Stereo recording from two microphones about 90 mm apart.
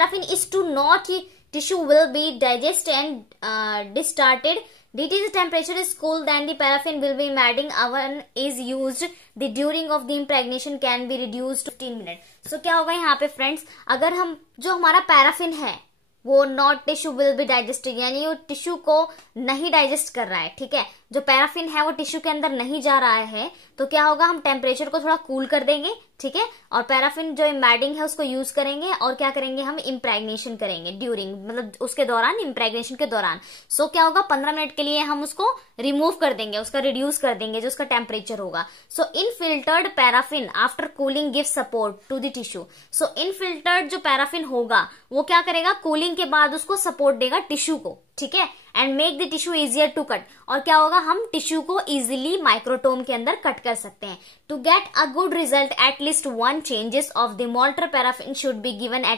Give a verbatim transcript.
paraffin is too knotty, tissue will be digested and uh, distorted. Due to the temperature is cool, then the paraffin will be mating oven is used. The during of the impregnation can be reduced to fifteen minutes. So क्या होगा यहाँ पे friends, अगर हम जो हमारा paraffin है वो not tissue will be digested, यानी वो टिश्यू को नहीं डाइजेस्ट कर रहा है, ठीक है, जो पैराफिन है वो टिश्यू के अंदर नहीं जा रहा है, तो क्या होगा, हम टेम्परेचर को थोड़ा कूल कर देंगे, ठीक है, और पैराफिन जो मैडिंग है उसको यूज करेंगे और क्या करेंगे, हम इम्प्रेग्नेशन करेंगे ड्यूरिंग, मतलब उसके दौरान, इम्प्रेग्नेशन के दौरान. सो so, क्या होगा, पंद्रह मिनट के लिए हम उसको रिमूव कर देंगे, उसका रिड्यूस कर देंगे जो उसका टेम्परेचर होगा. सो इनफिल्टर्ड paraffin after cooling give support to the tissue. सो इनफिल्टर्ड जो पैराफिन होगा वो क्या करेगा, कूलिंग के बाद उसको सपोर्ट देगा टिश्यू को, ठीक है, and make the tissue easier to cut. और क्या होगा, हम टिश्यू को इजिली माइक्रोटोम के अंदर कट कर सकते हैं. To get a good result at least one changes of the मोल्टर paraffin should be given at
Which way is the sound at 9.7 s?
45° left (ahead or behind).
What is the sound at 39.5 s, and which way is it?
Speech, 40° left (ahead or behind).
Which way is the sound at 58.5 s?
40° left (ahead or behind).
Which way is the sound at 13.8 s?
50° left (ahead or behind).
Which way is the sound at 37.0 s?
25° left (ahead or behind).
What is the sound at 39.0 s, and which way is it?
Speech, 50° left (ahead or behind).